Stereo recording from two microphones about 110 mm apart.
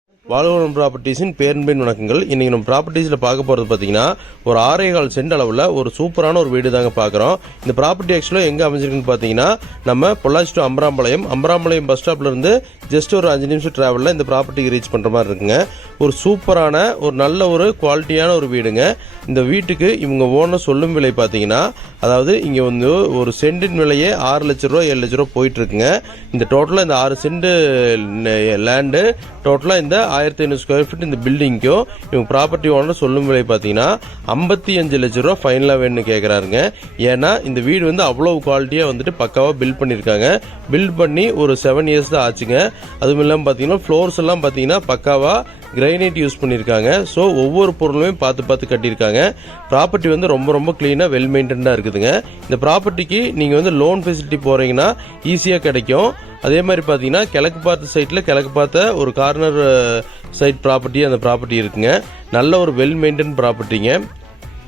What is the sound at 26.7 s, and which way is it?
A man's voice, 15° right (ahead or behind).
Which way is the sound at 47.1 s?
Centre (ahead or behind).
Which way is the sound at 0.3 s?
30° right (ahead or behind).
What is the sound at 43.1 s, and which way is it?
Speech, 10° right (ahead or behind).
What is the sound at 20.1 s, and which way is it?
A man's voice, 5° right (ahead or behind).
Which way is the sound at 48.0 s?
15° right (ahead or behind).